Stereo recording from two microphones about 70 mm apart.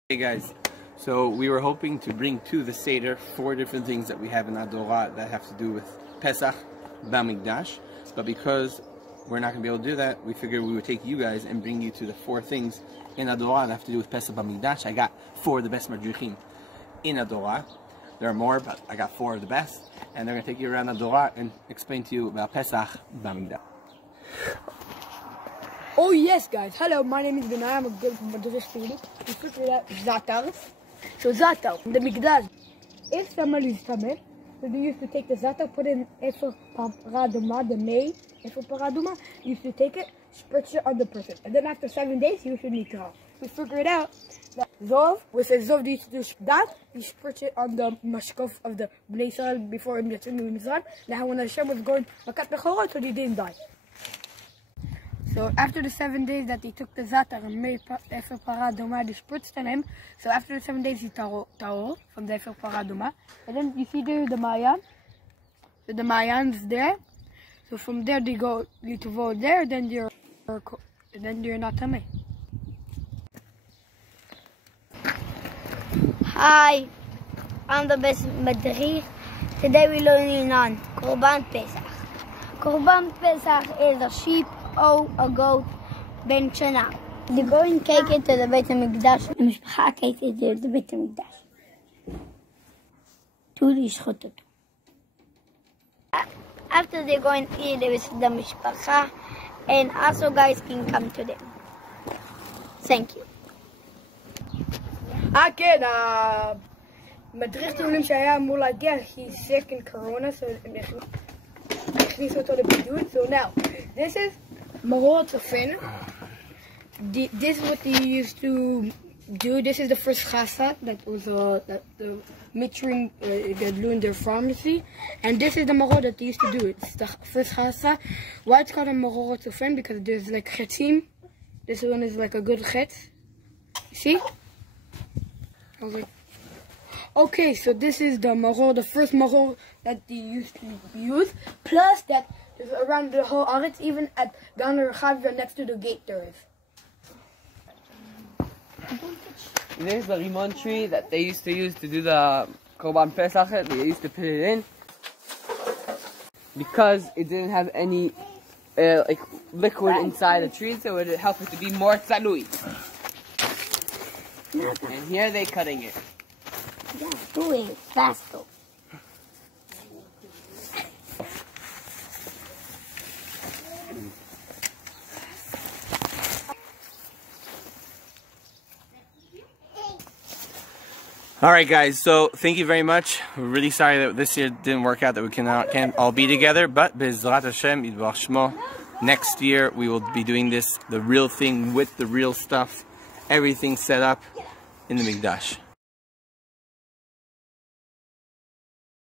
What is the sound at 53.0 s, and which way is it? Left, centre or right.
Speech, right.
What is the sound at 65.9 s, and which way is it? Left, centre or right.
Speech, right.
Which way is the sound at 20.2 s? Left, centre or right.
Right.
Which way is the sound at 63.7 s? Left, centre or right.
Right.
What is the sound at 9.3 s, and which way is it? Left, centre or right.
Speech, right.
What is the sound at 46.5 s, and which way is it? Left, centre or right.
A woman's voice, right.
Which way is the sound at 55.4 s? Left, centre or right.
Right.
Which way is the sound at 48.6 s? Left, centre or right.
Right.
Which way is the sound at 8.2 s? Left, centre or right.
Right.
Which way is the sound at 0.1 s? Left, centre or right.
Right.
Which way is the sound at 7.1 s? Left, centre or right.
Right.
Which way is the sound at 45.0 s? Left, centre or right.
Right.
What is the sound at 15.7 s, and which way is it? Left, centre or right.
Speech, right.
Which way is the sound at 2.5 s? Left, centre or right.
Right.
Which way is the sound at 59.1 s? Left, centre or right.
Right.